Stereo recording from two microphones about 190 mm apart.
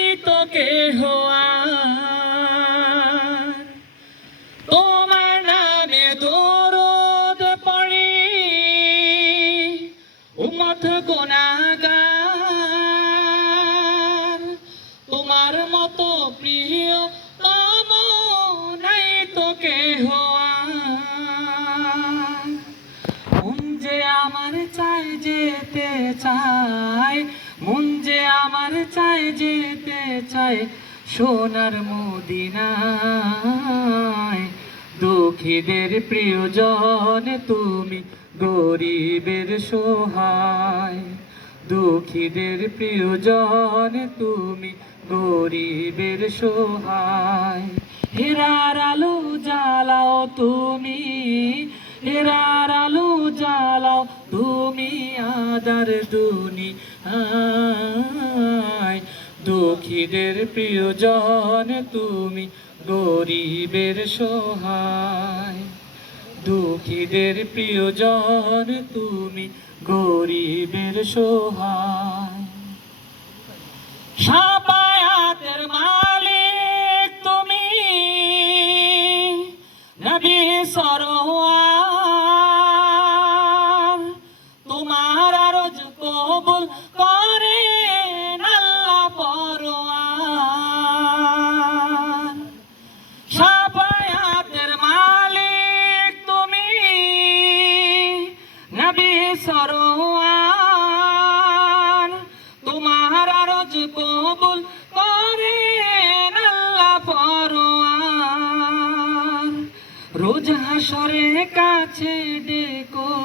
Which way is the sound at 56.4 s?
75° right (ahead or behind).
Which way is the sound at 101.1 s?
50° right (ahead or behind).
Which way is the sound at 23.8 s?
55° right (ahead or behind).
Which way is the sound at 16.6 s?
40° right (ahead or behind).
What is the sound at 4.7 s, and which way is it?
Female singing, 65° right (ahead or behind).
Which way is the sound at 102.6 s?
50° right (ahead or behind).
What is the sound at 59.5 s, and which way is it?
Music, 85° right.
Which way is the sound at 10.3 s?
65° right (ahead or behind).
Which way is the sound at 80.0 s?
40° right (ahead or behind).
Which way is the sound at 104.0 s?
55° right (ahead or behind).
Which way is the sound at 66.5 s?
60° right (ahead or behind).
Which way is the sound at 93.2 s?
45° right (ahead or behind).